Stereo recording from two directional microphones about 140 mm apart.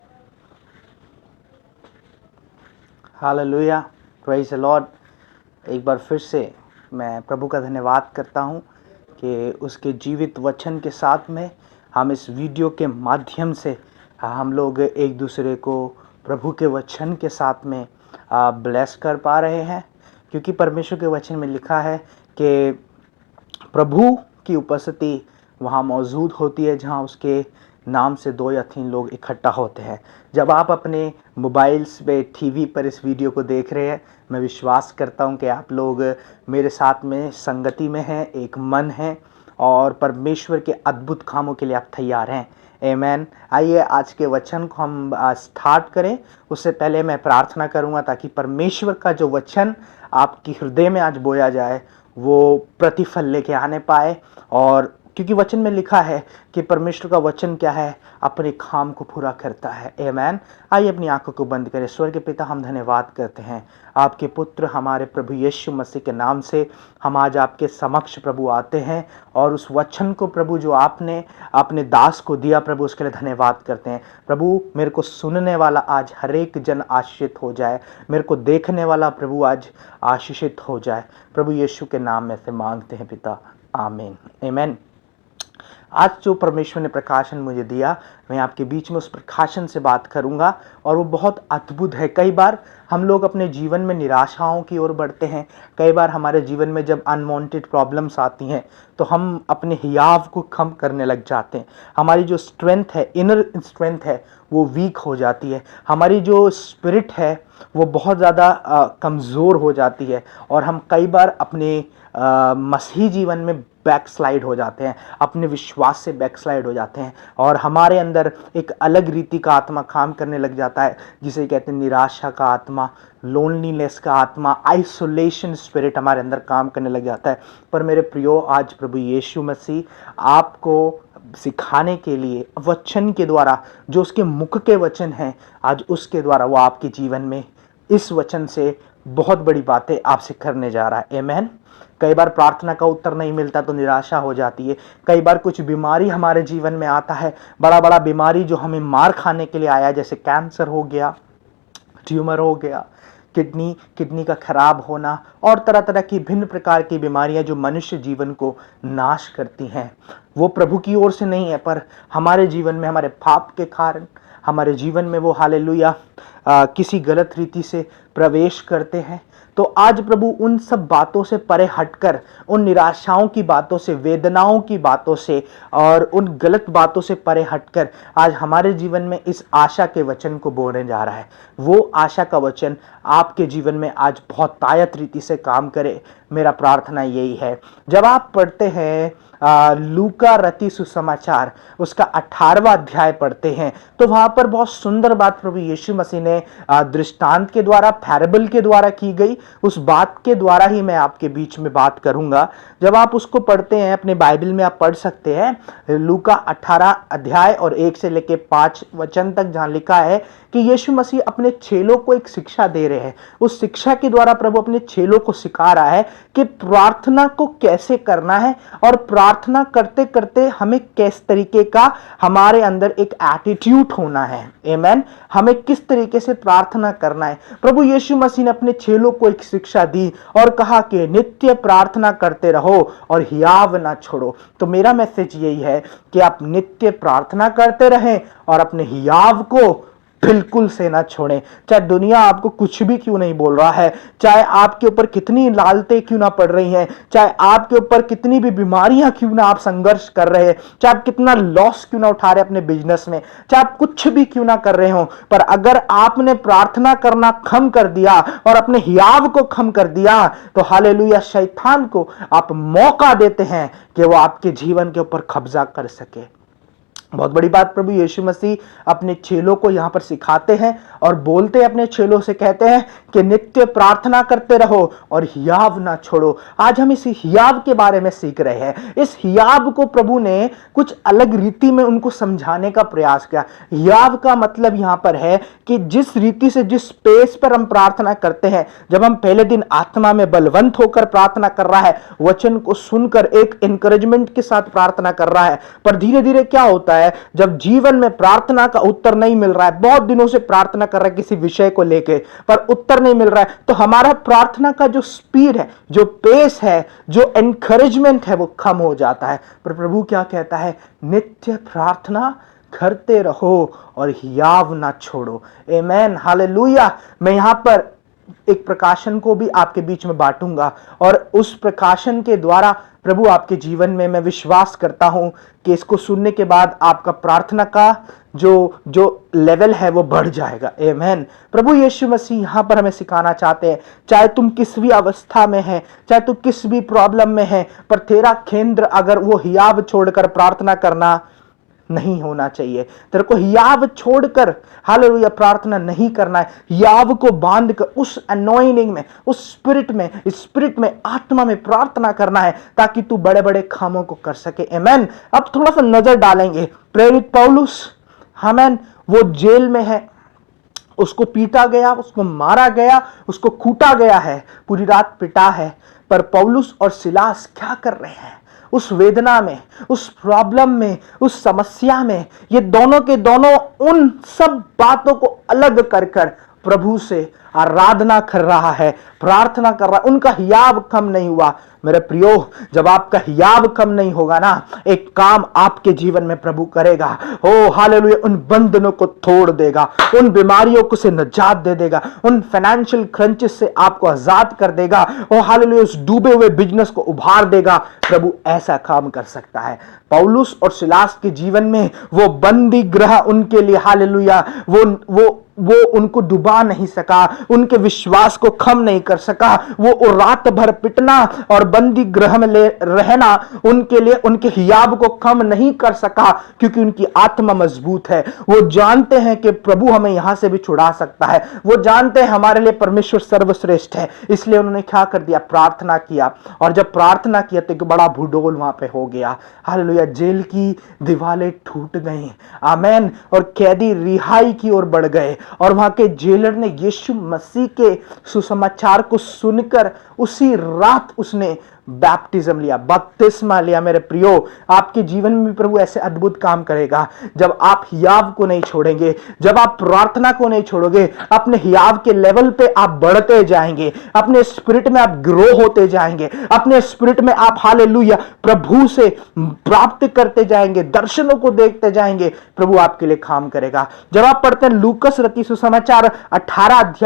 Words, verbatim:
Hallelujah, praise the Lord. एक बार फिर से मैं प्रभु का धन्यवाद करता हूँ कि उसके जीवित वचन के साथ में हम इस वीडियो के माध्यम से हम लोग एक दूसरे को प्रभु के वचन के साथ में ब्लेस कर पा रहे हैं, क्योंकि परमेश्वर के वचन में लिखा है कि प्रभु की उपस्थिति वहाँ मौजूद होती है जहाँ उसके नाम से दो या तीन लोग इकट्ठा होते हैं। जब आप अपने मोबाइल्स पे, टीवी पर इस वीडियो को देख रहे हैं, मैं विश्वास करता हूं कि आप लोग मेरे साथ में संगति में हैं, एक मन है और परमेश्वर के अद्भुत कामों के लिए आप तैयार हैं। आमीन। आइए आज के वचन को हम स्टार्ट करें। उससे पहले मैं प्रार्थना करूंगा ताकि परमेश्वर का जो वचन आपकी हृदय में आज बोया जाए वो प्रतिफल लेके आने पाए, और क्योंकि वचन में लिखा है कि परमेश्वर का वचन क्या है, अपने काम को पूरा करता है। आमीन। आइए अपनी आंखों को बंद करें। स्वर्ग के पिता, हम धन्यवाद करते हैं आपके पुत्र हमारे प्रभु यीशु मसीह के नाम से। हम आज आपके समक्ष प्रभु आते हैं और उस वचन को प्रभु जो आपने अपने दास को दिया प्रभु, उसके लिए धन्यवाद करते हैं। प्रभु मेरे को सुनने वाला आज हर एक जन आशीषित हो जाए, मेरे को देखने वाला प्रभु आज आशीषित हो जाए। प्रभु यीशु के नाम में से मांगते हैं पिता, आमीन। आमीन। आज जो परमेश्वर ने प्रकाशन मुझे दिया, मैं आपके बीच में उस प्रकाशन से बात करूंगा और वो बहुत अद्भुत है। कई बार हम लोग अपने जीवन में निराशाओं की ओर बढ़ते हैं। कई बार हमारे जीवन में जब अनवांटेड प्रॉब्लम्स आती हैं तो हम अपने हियाव को कम करने लग जाते हैं। हमारी जो स्ट्रेंथ है, इनर स्ट्रेंथ है, वो वीक हो जाती है। हमारी जो स्पिरिट है वो बहुत ज़्यादा कमज़ोर हो जाती है और हम कई बार अपने मसीही जीवन में बैकस्लाइड हो जाते हैं, अपने विश्वास से बैकस्लाइड हो जाते हैं और हमारे अंदर एक अलग रीति का आत्मा काम करने लग जाता है, जिसे कहते हैं निराशा का आत्मा, लोनलीनेस का आत्मा, आइसोलेशन स्पिरिट हमारे अंदर काम करने लग जाता है। पर मेरे प्रियो, आज प्रभु यीशु मसीह आपको सिखाने के लिए वचन के द्वारा, जो उसके मुख के वचन हैं, आज उसके द्वारा वो आपके जीवन में इस वचन से बहुत बड़ी बातें आपसे करने जा रहा है। आमीन। कई बार प्रार्थना का उत्तर नहीं मिलता तो निराशा हो जाती है। कई बार कुछ बीमारी हमारे जीवन में आता है, बड़ा बड़ा बीमारी जो हमें मार खाने के लिए आया, जैसे कैंसर हो गया, ट्यूमर हो गया, किडनी किडनी का खराब होना और तरह तरह की भिन्न प्रकार की बीमारियां जो मनुष्य जीवन को नाश करती हैं। वो प्रभु की ओर से नहीं है, पर हमारे जीवन में हमारे पाप के कारण हमारे जीवन में वो हालेलुया किसी गलत रीति से प्रवेश करते हैं। तो आज प्रभु उन सब बातों से परे हटकर, उन निराशाओं की बातों से, वेदनाओं की बातों से और उन गलत बातों से परे हटकर आज हमारे जीवन में इस आशा के वचन को बोलने जा रहा है। वो आशा का वचन आपके जीवन में आज बहुत तायत रीति से काम करे, मेरा प्रार्थना यही है। जब आप पढ़ते हैं आ, लूका रति सुसमाचार, उसका अठारहवां अध्याय पढ़ते हैं तो वहां पर बहुत सुंदर बात प्रभु यीशु मसीह ने दृष्टांत के द्वारा, पैराबल के द्वारा की गई। उस बात के द्वारा ही मैं आपके बीच में बात करूंगा। जब आप उसको पढ़ते हैं, अपने बाइबल में आप पढ़ सकते हैं, लूका अठारह अध्याय और एक से लेके पांच वचन तक, जहां लिखा है कि यीशु मसीह अपने चेलों को एक शिक्षा दे रहे हैं। उस शिक्षा के द्वारा प्रभु अपने चेलों को सिखा रहा है कि प्रार्थना को कैसे करना है और प्रार्थना करते करते हमें किस तरीके का हमारे अंदर एक एटीट्यूड होना है। आमीन। हमें किस तरीके से प्रार्थना करना है। प्रभु यीशु मसीह ने अपने चेलों को एक शिक्षा दी और कहा कि नित्य प्रार्थना करते रहो और हियाव ना छोड़ो। तो मेरा मैसेज यही है कि आप नित्य प्रार्थना करते रहें और अपने हियाव को बिल्कुल से ना छोड़ें। चाहे दुनिया आपको कुछ भी क्यों नहीं बोल रहा है, चाहे आपके ऊपर कितनी लालतें क्यों ना पड़ रही हैं, चाहे आपके ऊपर कितनी भी बीमारियां क्यों ना आप संघर्ष कर रहे हैं, चाहे आप कितना लॉस क्यों ना उठा रहे अपने बिजनेस में, चाहे आप कुछ भी क्यों ना कर रहे हो, पर अगर आपने प्रार्थना करना खम कर दिया और अपने हियाव को खम कर दिया तो हालेलुया, शैतान को आप मौका देते हैं कि वो आपके जीवन के ऊपर कब्जा कर सके। बहुत बड़ी बात प्रभु यीशु मसीह अपने चेलों को यहाँ पर सिखाते हैं और बोलते हैं अपने चेलों से, कहते हैं कि नित्य प्रार्थना करते रहो और हियाव ना छोड़ो। आज हम इस हियाव के बारे में सीख रहे हैं। इस हियाव को प्रभु ने कुछ अलग रीति में उनको समझाने का प्रयास किया। हियाव का मतलब यहाँ पर है कि जिस रीति से, जिस स्पेस पर हम प्रार्थना करते हैं, जब हम पहले दिन आत्मा में बलवंत होकर प्रार्थना कर रहा है, वचन को सुनकर एक एनकरेजमेंट के साथ प्रार्थना कर रहा है, पर धीरे धीरे क्या होता है, जब जीवन में प्रार्थना का उत्तर नहीं मिल रहा है, बहुत दिनों से प्रार्थना कर रहा है किसी विषय को लेके पर उत्तर नहीं मिल रहा है, तो हमारा प्रार्थना का जो स्पीड है, जो पेस है, जो एनकरेजमेंट है, वो कम हो जाता है। पर प्रभु क्या कहता है, नित्य प्रार्थना करते रहो और हियाव ना छोड़ो। आमेन, हालेलुया। मैं यहां पर एक प्रकाशन को भी आपके बीच में बांटूंगा और उस प्रकाशन के द्वारा प्रभु आपके जीवन में, मैं विश्वास करता हूं कि इसको सुनने के बाद आपका प्रार्थना का जो जो लेवल है वो बढ़ जाएगा। आमेन। प्रभु यीशु मसीह यहाँ पर हमें सिखाना चाहते हैं, चाहे तुम किस भी अवस्था में है, चाहे तुम किस भी प्रॉब्लम में है, पर तेरा केंद्र अगर वो हियाव छोड़कर प्रार्थना करना नहीं होना चाहिए। तेरे को हियाव छोड़कर हालेलुया प्रार्थना नहीं करना है। हियाव को बांध कर उस अनॉइंटिंग में, उस स्पिरिट में, स्पिरिट में, आत्मा में प्रार्थना करना है ताकि तू बड़े बड़े कामों को कर सके। आमेन। अब थोड़ा सा नजर डालेंगे प्रेरित पौलुस, आमेन, वो जेल में है, उसको पीटा गया, उसको मारा गया, उसको कूटा गया है, पूरी रात पिटा है, पर पौलुस और सिलास क्या कर रहे हैं उस वेदना में, उस प्रॉब्लम में, उस समस्या में, ये दोनों के दोनों उन सब बातों को अलग कर कर प्रभु से आराधना कर रहा है, प्रार्थना कर रहा है। उनका हियाव कम नहीं हुआ। मेरे प्रियो, जब आपका हियाव कम नहीं होगा ना, एक काम आपके जीवन में प्रभु करेगा। ओ हालेलुया, उन बंधनों को तोड़ देगा, उन बीमारियों को से निजात दे देगा, उन फाइनेंशियल क्रंचेस से आपको आजाद कर देगा। ओ हालेलुया, उस डूबे हुए बिजनेस को उभार देगा। प्रभु ऐसा काम कर सकता है। पौलुस और सिलास के जीवन में वो बंदी गृह उनके लिए हालेलुया वो वो वो उनको डुबा नहीं सका, उनके विश्वास को कम नहीं कर सका। वो रात भर पिटना और बंदी गृह में ले रहना उनके लिए उनके हियाव को कम नहीं कर सका, क्योंकि उनकी आत्मा मजबूत है। वो जानते हैं कि प्रभु हमें यहां से भी छुड़ा सकता है, वो जानते हैं हमारे लिए परमेश्वर सर्वश्रेष्ठ है। इसलिए उन्होंने क्या कर दिया, प्रार्थना किया, और जब प्रार्थना किया तो एक बड़ा भूडोल वहां पे हो गया। हालेलुया, जेल की दीवारें टूट गई, आमेन, और कैदी रिहाई की ओर बढ़ गए। और वहां के जेलर ने यीशु मसीह के सुसमाचार को सुनकर उसी रात उसने बैप्टिज्म लिया, बपतिस्मा लिया। मेरे प्रियो, आपके जीवन में भी प्रभु ऐसे अद्भुत काम करेगा जब आप हियाव को नहीं छोड़ेंगे, जब आप प्रार्थना को नहीं छोड़ोगे, अपने हियाव के लेवल पे आप बढ़ते जाएंगे, अपने स्पिरिट में आप ग्रो होते जाएंगे, अपने स्पिरिट में आप हालेलुया प्रभु से प्राप्त करते जाएंगे, दर्शनों को देखते जाएंगे। प्रभु आपके लिए काम करेगा। जब आप पढ़ते हैं लूकस रचित सुसमाचार अठारह अध्याय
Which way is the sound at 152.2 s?
20° left (ahead or behind).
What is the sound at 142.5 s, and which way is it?
A man's voice, 25° left (ahead or behind).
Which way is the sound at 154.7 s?
25° left (ahead or behind).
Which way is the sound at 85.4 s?
5° left (ahead or behind).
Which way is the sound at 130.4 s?
35° left (ahead or behind).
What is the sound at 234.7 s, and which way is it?
Speech, 10° left (ahead or behind).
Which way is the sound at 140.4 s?
20° left (ahead or behind).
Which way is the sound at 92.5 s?
25° left (ahead or behind).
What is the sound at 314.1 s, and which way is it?
Speech, 15° left (ahead or behind).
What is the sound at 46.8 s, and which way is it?
Speech, 15° left (ahead or behind).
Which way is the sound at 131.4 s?
15° left (ahead or behind).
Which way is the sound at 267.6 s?
25° left (ahead or behind).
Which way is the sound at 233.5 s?
10° left (ahead or behind).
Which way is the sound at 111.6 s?
15° left (ahead or behind).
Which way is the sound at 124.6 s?
10° left (ahead or behind).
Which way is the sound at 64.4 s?
25° left (ahead or behind).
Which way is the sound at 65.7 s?
25° left (ahead or behind).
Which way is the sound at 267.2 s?
15° left (ahead or behind).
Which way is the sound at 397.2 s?
10° left (ahead or behind).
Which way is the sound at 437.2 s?
25° left (ahead or behind).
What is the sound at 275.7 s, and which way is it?
Speech, 20° left (ahead or behind).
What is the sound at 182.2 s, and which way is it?
Speech, 25° left (ahead or behind).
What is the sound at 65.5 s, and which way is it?
Speech, 10° left (ahead or behind).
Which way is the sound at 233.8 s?
25° left (ahead or behind).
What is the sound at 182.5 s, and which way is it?
Speech, 15° left (ahead or behind).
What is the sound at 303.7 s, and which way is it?
Speech, 10° left (ahead or behind).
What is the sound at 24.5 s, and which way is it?
Speech, 25° left (ahead or behind).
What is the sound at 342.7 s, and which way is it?
Speech, 15° left (ahead or behind).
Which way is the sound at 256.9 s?
10° left (ahead or behind).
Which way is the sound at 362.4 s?
10° left (ahead or behind).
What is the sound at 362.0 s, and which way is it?
Speech, 25° left (ahead or behind).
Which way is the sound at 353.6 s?
20° left (ahead or behind).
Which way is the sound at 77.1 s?
10° left (ahead or behind).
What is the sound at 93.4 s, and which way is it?
Speech, 15° left (ahead or behind).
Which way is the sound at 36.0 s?
20° left (ahead or behind).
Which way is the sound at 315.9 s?
15° left (ahead or behind).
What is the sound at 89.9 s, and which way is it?
Speech, 20° left (ahead or behind).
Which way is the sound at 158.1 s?
25° left (ahead or behind).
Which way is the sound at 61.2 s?
25° left (ahead or behind).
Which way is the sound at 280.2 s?
15° left (ahead or behind).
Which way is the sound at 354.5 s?
20° left (ahead or behind).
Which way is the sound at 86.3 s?
20° left (ahead or behind).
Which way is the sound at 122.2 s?
25° left (ahead or behind).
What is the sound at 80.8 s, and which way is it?
Speech, 20° left (ahead or behind).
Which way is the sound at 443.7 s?
15° left (ahead or behind).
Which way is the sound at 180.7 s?
20° left (ahead or behind).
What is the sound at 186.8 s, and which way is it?
Speech, 20° left (ahead or behind).